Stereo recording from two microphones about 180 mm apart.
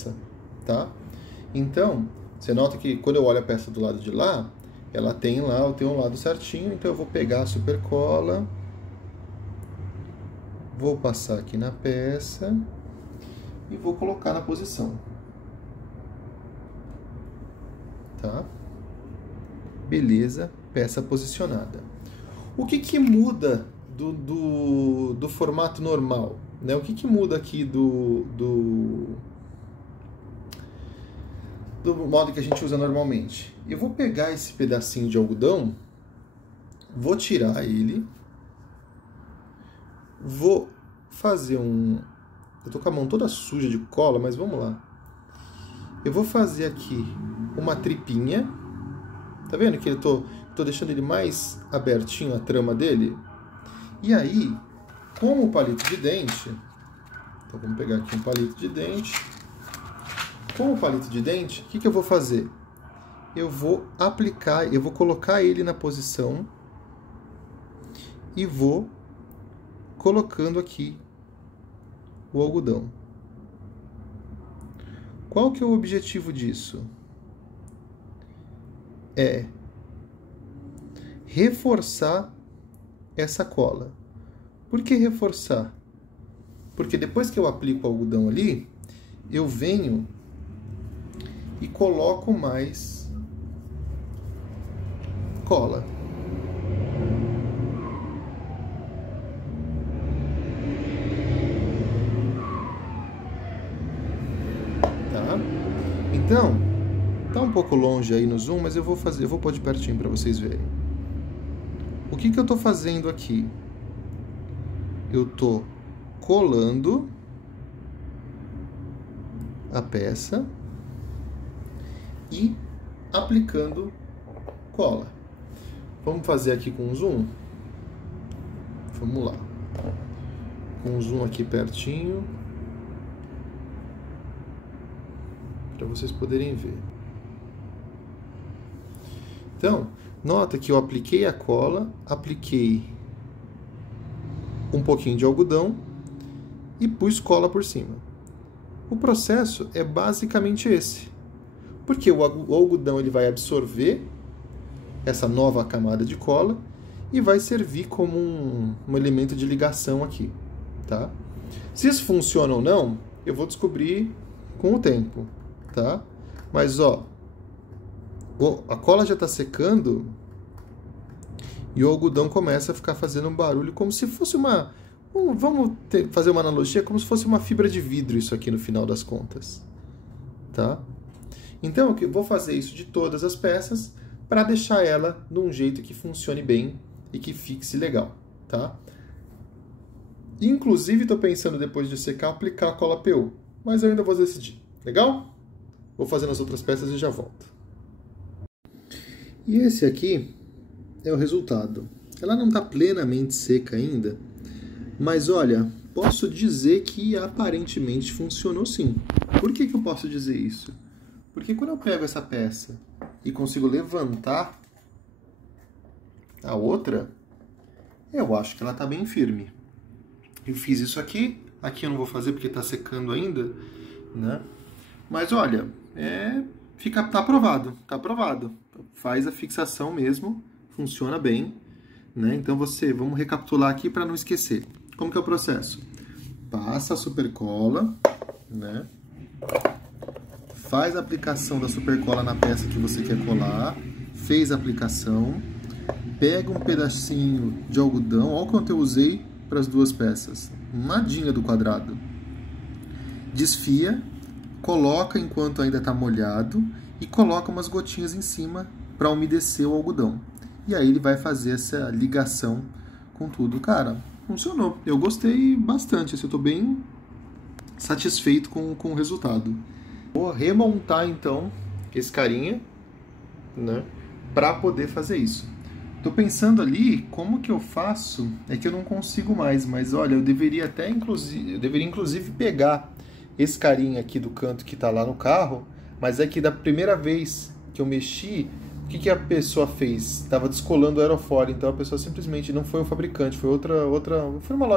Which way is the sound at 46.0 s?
45° left (ahead or behind).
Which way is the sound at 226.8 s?
Centre (ahead or behind).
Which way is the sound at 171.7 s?
55° left (ahead or behind).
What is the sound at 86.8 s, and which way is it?
Speech, 50° left (ahead or behind).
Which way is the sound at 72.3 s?
60° left (ahead or behind).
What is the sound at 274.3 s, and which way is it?
Speech, 15° left (ahead or behind).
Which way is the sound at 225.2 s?
Centre (ahead or behind).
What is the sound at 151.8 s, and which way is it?
A man's voice, 45° left (ahead or behind).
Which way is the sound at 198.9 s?
15° left (ahead or behind).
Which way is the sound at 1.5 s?
50° left (ahead or behind).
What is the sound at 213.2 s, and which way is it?
A man's voice, 20° left (ahead or behind).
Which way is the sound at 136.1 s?
40° left (ahead or behind).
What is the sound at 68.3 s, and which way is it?
Speech, 60° left (ahead or behind).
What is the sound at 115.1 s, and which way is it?
Speech, 65° left (ahead or behind).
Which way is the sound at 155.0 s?
45° left (ahead or behind).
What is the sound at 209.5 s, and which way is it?
A man's voice, 10° left (ahead or behind).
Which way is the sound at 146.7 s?
50° left (ahead or behind).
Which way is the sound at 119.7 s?
65° left (ahead or behind).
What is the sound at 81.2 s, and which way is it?
Speech, 60° left (ahead or behind).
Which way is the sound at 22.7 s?
45° left (ahead or behind).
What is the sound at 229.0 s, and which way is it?
Speech, 15° left (ahead or behind).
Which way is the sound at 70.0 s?
60° left (ahead or behind).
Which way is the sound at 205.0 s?
10° left (ahead or behind).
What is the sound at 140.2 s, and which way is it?
Speech, 45° left (ahead or behind).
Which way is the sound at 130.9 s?
40° left (ahead or behind).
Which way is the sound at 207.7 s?
30° left (ahead or behind).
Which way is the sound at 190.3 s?
50° left (ahead or behind).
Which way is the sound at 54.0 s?
55° left (ahead or behind).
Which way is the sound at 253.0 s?
15° left (ahead or behind).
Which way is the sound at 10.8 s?
55° left (ahead or behind).